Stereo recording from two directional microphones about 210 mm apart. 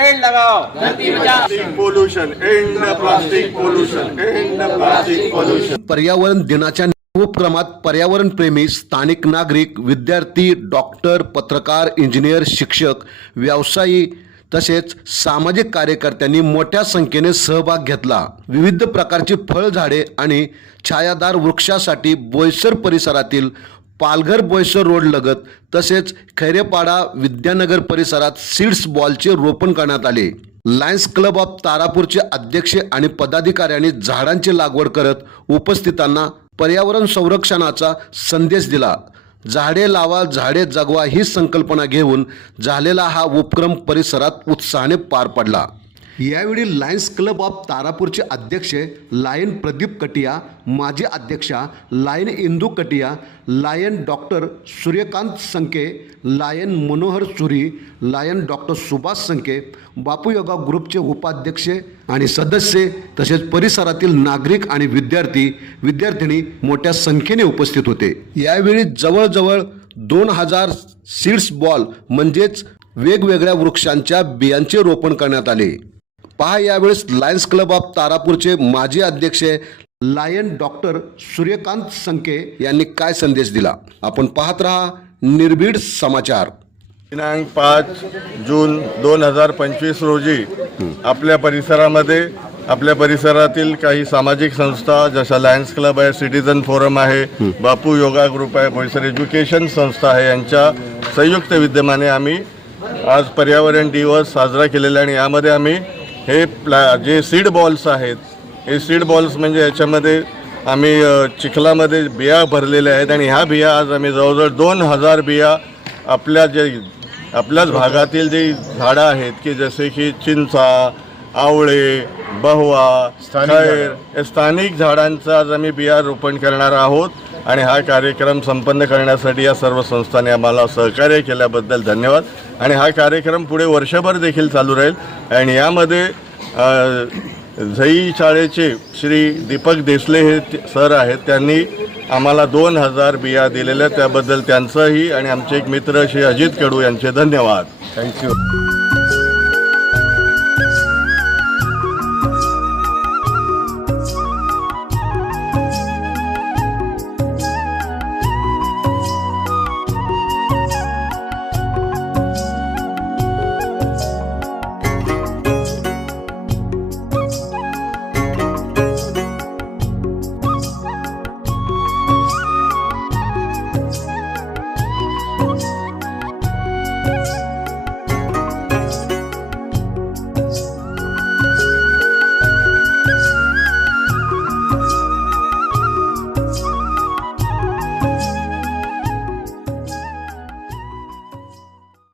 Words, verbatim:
And लगाओ, धरती बचाओ, pollution, and plastic pollution, and plastic pollution. पर्यावरण दिनाच्या उपक्रमात पर्यावरण प्रेमी स्थानिक नागरिक, विद्यार्थी, डॉक्टर, पत्रकार, इंजिनियर, शिक्षक, व्यावसायी तसेच सामाजिक कार्यकर्त्यांनी मोठ्या संख्येने सहभाग घेतला। विविध प्रकारची फळझाडे आणि छायादार वृक्षासाठी बोईसर परिसरातील पालघर बोईसर रोड लगत तसेच खैरेपाडा विद्यानगर परिसरात सीड्स बॉलचे रोपण करण्यात आले। लायन्स क्लब ऑफ तारापूरचे अध्यक्ष आणि पदाधिकाऱ्यांनी झाडांची लागवड करत उपस्थितांना पर्यावरण संरक्षणाचा संदेश दिला। झाडे लावा, झाडे जगवा ही संकल्पना घेऊन झालेला हा उपक्रम परिसरात उत्साहाने पार पडला। यावेळी लायन्स क्लब ऑफ तारापूरचे अध्यक्ष लायन प्रदीप कटिया, माजी अध्यक्षा लायन इंदू कटिया, लायन डॉक्टर सूर्यकांत संके, लायन मनोहर सुरी, लायन डॉक्टर सुभाष संके, बापू योगा ग्रुपचे उपाध्यक्ष आणि सदस्य तसेच परिसरातील नागरिक आणि विद्यार्थी विद्यार्थिनी मोठ्या संख्येने उपस्थित होते। यावेळी जवळजवळ दोन हजार सीड्स बॉल म्हणजेच वेगवेगळ्या वृक्षांच्या बियांचे रोपण करण्यात आले। पहा यावेळेस लायन्स क्लब ऑफ तारापूरचे माजी अध्यक्ष लायन डॉक्टर सूर्यकांत संके यांनी काय संदेश दिला। आपण पाहत रहा निर्भीड समाचार। दिनांक पाच जून दोन हजार पंचवीस रोजी आपल्या परिसरामध्ये आपल्या परिसरातील काही सामाजिक संस्था जशा लायन्स क्लब आहे, सिटीजन फोरम आहे, बापू योगा ग्रुप आहे, बोईसर एज्युकेशन संस्था आहे यांच्या संयुक्त विद्यमाने आम्ही आज पर्यावरण दिवस साजरा केलेला आणि यामध्ये आम्ही हे प्ला जे सीड बॉल्स आहेत हे सीड बॉल्स म्हणजे याच्यामध्ये आम्ही चिखलामध्ये बिया भरलेल्या आहेत आणि ह्या बिया आज आम्ही जवळजवळ दोन हजार बिया आपल्या जे आपल्याच भागातील जी झाडं आहेत की जसे की चिंचा, आवळे, बहुवा, खैर स्थानिक झाडांचं आज आम्ही बिया रोपण करणार आहोत आणि हा कार्यक्रम संपन्न करण्यासाठी या सर्व संस्थांनी आम्हाला सहकार्य केल्याबद्दल धन्यवाद। आणि हा कार्यक्रम पुढे वर्षभर देखील चालू राहील आणि यामध्ये झई शाळेचे श्री दीपक देसले हे सर आहेत, त्यांनी आम्हाला दोन हजार बिया दिलेल्या त्याबद्दल त्यांचंही आणि आमचे एक मित्र श्री अजित कडू यांचे धन्यवाद। थँक्यू।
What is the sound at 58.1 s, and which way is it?
Speech, 45° right (ahead or behind).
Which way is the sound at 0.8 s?
10° left (ahead or behind).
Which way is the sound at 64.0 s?
45° right (ahead or behind).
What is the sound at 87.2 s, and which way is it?
A man's voice, centre (ahead or behind).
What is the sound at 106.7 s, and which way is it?
A man's voice, centre (ahead or behind).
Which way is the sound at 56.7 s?
40° right (ahead or behind).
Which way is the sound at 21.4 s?
45° right (ahead or behind).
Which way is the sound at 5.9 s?
45° right (ahead or behind).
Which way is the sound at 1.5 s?
5° right (ahead or behind).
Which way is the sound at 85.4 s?
35° right (ahead or behind).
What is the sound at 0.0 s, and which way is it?
A man's voice, 15° right (ahead or behind).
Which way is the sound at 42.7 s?
45° right (ahead or behind).